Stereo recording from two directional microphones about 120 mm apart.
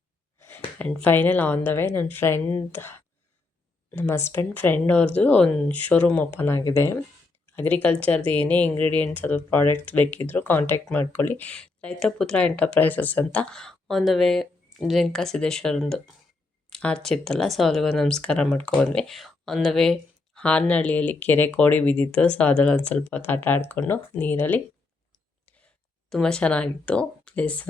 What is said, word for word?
And final on the way ನನ್ನ friend ನಮ್ಮ husband friend ಅವ್ರದ್ದು ಒಂದು ಶೋರೂಮ್ ಓಪನ್ ಆಗಿದೆ. ಅಗ್ರಿಕಲ್ಚರ್ದು ಏನೇ ಇಂಗ್ರೀಡಿಯೆಂಟ್ಸ್ ಅದು ಪ್ರಾಡಕ್ಟ್ಸ್ ಬೇಕಿದ್ದರೂ ಕಾಂಟ್ಯಾಕ್ಟ್ ಮಾಡ್ಕೊಳ್ಳಿ. ರೈತಪುತ್ರ ಎಂಟರ್ಪ್ರೈಸಸ್ ಅಂತ on the way Renuka ಸಿದ್ದೇಶ್ವರಂದು arch ಇತ್ತಲ್ಲ, ಸೊ ಅಲ್ಲಿಗೆ ನಮಸ್ಕಾರ ಮಾಡ್ಕೊಂಡ್ವಿ. ಆನ್ ದ ವೇ ಹಾರನಹಳ್ಳಿಯಲ್ಲಿ ಕೆರೆ ಕೋಡಿ ಬಿದ್ದಿತ್ತು, ಸೊ ಅದರಲ್ಲಿ ಒಂದು ಸ್ವಲ್ಪ ಹೊತ್ತು ಆಟ ಆಡಿಕೊಂಡು ನೀರಲ್ಲಿ ತುಂಬ ಚೆನ್ನಾಗಿತ್ತು ಪ್ಲೇಸ್.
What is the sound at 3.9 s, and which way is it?
Speech, 20° left (ahead or behind).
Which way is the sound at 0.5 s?
10° left (ahead or behind).